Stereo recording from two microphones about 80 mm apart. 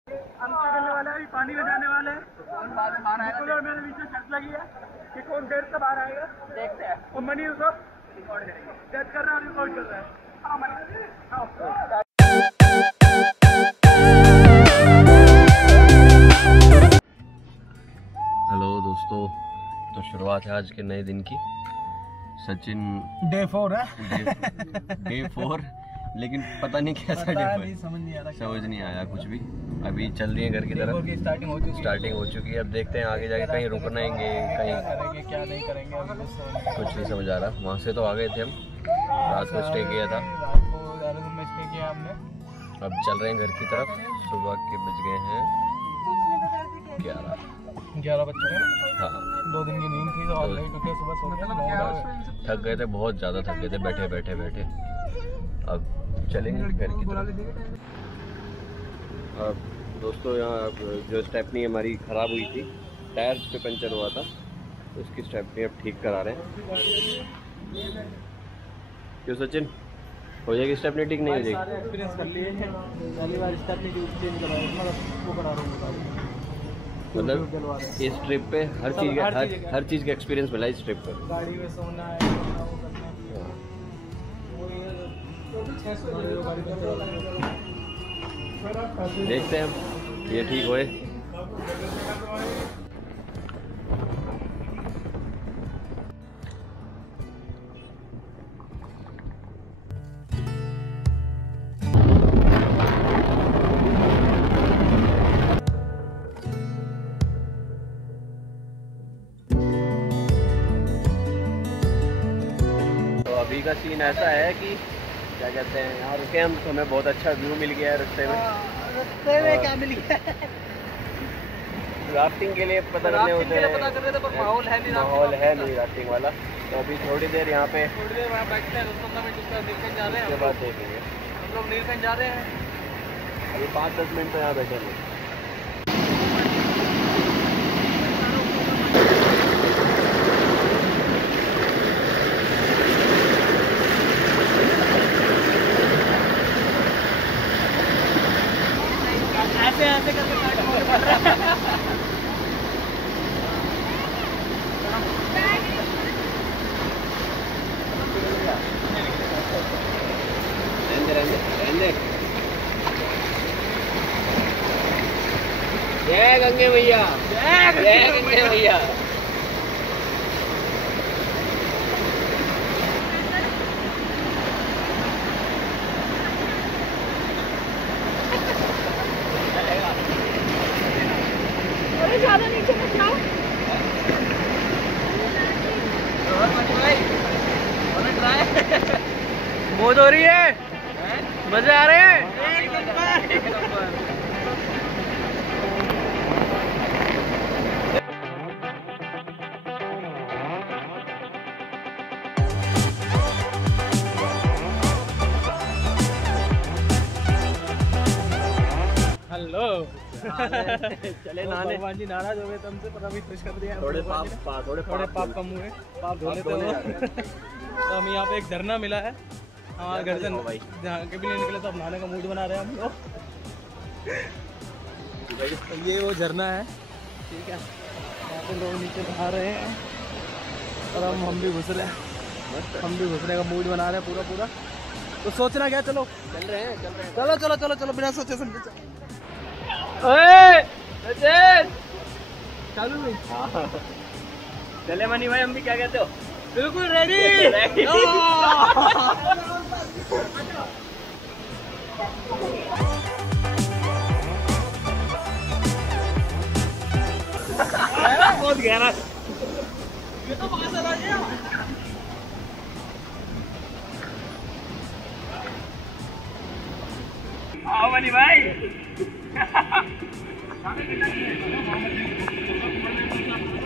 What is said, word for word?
वाला भी पानी में जाने वाले हैं। मेरे बीच में शर्त लगी है कि कौन देर से बाहर आएगा, देखते हैं। और मनी उसको रिकॉर्ड करेंगे, जज कर रहा है, रिकॉर्ड कर रहा है। हाँ मनी, हाँ। हेलो दोस्तों, तो शुरुआत है आज के नए दिन की। सचिन डे फोर है, डे फोर, लेकिन पता नहीं कैसा डे फोर, समझ नहीं आ रहा, समझ नहीं आया कुछ भी। अभी चल रही है घर की तरफ, स्टार्टिंग हो चुकी स्टार्टिंग हो चुकी है। अब देखते हैं आगे जाके कहीं रुकनेंगे, कहीं करेंगे, क्या नहीं करेंगे, कुछ नहीं समझ आ रहा। वहाँ से तो आ गए थे हम, रात को स्टे किया था, रात को देहरादून में स्टे किया हमने। अब चल रहे हैं घर की तरफ। सुबह के बज गए हैं ग्यारह ग्यारह बज चुके हैं। हाँ, दो दिन की नींद थी तो आज लेट उठे, सुबह सो गए, थक गए थे, बहुत ज़्यादा थक गए थे बैठे बैठे बैठे। अब चलेंगे घर की तरफ। अब दोस्तों यहाँ जो स्टेपनी हमारी ख़राब हुई थी, टायर पे पंचर हुआ था, तो उसकी स्टेपनी अब ठीक करा रहे हैं। क्यों सचिन, हो जाएगी स्टेपनी ठीक? नहीं हो जाएगी, एक्सपीरियंस कर लिए हैं, पहली बार स्टेपनी चेंज करवाया, मतलब वो करा रहा हूँ। मतलब इस ट्रिप पे हर चीज़ का हर, हर चीज़ का एक्सपीरियंस मिला इस ट्रिप पर। गाड़ी में सोना है, वो करना है, देखते हैं हम ये ठीक होए। तो अभी का सीन ऐसा है कि क्या कहते हैं, यहाँ रुके हम तो हमें बहुत अच्छा व्यू मिल गया है रास्ते में। रास्ते में क्या मिल गया? राफ्टिंग के लिए पता करने होते हैं, पता कर रहे थे, पर माहौल है नहीं, माहौल है नहीं राफ्टिंग वाला। तो अभी थोड़ी देर यहाँ पे थोड़ी देर वहाँ बैठते हैं, दस पंद्रह मिनट उसका नीलकंठ जा रहे हैं, उसके बाद देखेंगे। हम लोग नीलकंठ जा रहे हैं, अभी पाँच दस मिनट तो यहाँ बैठेंगे। ऐसे करके रहने रहने रहने। जय गंगे मैया, जय गंगे मैया। ज़्यादा नीचे मत जाओ। मौज हो रही है, मजे आ रहे हैं, एक नंबर एक नंबर। हेलो चले नहाने। भगवान जी नाराज हो गए तो हमसे, पर अभी खुश कर दिया, थोड़े पाप पाप थोड़े थोड़े पाप कम हुए, पाप धो लेते हैं। तो हमें यहाँ पे एक झरना मिला है हमारे घर से, जहाँ के भी नहीं निकले तो अब नहाने का मूड बना रहे हैं हम लोग। तो ये वो झरना है, ठीक है, यहाँ पे लोग नीचे नहा रहे हैं और हम हम भी घुस रहे हैं, हम भी घुसने का मूड बना रहे हैं पूरा पूरा। तो सोचना क्या, चलो चल रहे हैं चल रहे हैं चलो चलो चलो चलो बिना सोचे समझे। चालू में चले मनी भाई, हम भी क्या कहते हो? बिल्कुल रेडी, रेडी। बहुत गहरा, ये तो बहुत ज्यादा है। आओ मनी भाई।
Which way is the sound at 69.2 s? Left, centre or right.
Centre.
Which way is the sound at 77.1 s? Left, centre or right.
Left.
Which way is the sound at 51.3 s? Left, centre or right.
Right.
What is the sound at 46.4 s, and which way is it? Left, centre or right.
Emergency vehicle, right.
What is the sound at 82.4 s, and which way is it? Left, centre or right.
Music, centre.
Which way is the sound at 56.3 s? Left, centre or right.
Centre.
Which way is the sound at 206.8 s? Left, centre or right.
Centre.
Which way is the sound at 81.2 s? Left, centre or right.
Left.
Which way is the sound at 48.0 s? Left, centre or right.
Right.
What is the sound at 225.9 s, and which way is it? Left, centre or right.
Speech, right.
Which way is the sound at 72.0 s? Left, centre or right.
Left.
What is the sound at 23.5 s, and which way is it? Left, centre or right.
A man's voice, centre.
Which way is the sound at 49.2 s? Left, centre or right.
Right.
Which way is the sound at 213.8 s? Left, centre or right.
Right.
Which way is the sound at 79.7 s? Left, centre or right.
Centre.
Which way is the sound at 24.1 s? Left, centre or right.
Centre.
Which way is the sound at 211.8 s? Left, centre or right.
Centre.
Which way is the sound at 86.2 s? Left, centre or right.
Left.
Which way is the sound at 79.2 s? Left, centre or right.
Left.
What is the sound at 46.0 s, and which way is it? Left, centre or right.
Police car, right.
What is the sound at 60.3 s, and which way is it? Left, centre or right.
Speech, centre.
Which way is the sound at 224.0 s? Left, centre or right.
Centre.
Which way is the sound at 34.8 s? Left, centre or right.
Right.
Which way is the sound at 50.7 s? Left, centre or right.
Right.